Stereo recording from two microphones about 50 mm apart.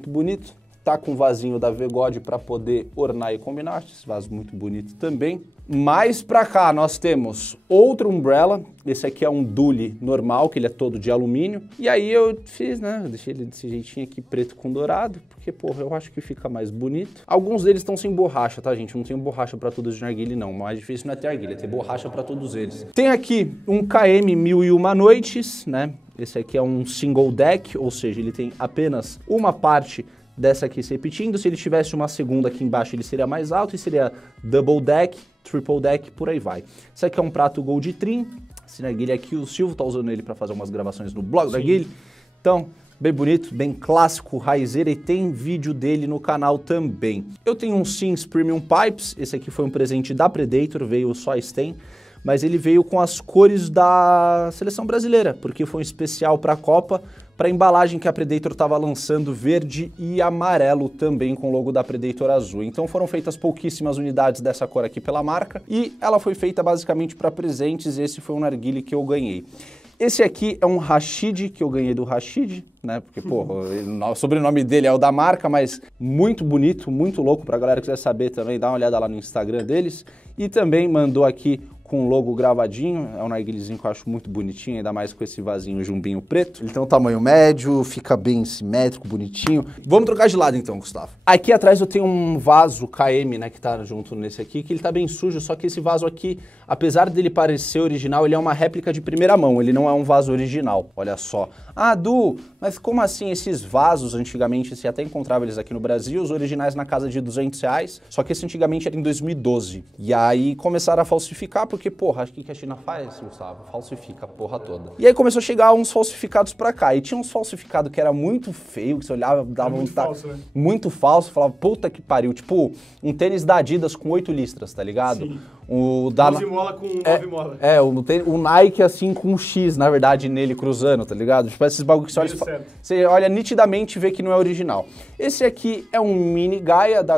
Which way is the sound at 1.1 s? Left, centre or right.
Left.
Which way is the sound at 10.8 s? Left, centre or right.
Centre.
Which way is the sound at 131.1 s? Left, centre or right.
Left.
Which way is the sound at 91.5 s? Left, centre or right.
Left.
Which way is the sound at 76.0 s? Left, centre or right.
Left.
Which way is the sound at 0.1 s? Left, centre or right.
Centre.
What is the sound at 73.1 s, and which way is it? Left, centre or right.
Speech, left.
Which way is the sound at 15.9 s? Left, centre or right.
Centre.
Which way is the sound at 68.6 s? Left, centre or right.
Centre.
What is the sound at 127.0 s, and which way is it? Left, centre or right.
Speech, left.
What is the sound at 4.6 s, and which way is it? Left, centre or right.
Speech, centre.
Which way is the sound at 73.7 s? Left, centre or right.
Right.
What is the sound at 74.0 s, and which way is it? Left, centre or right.
Speech, centre.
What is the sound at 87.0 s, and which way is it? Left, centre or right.
Speech, centre.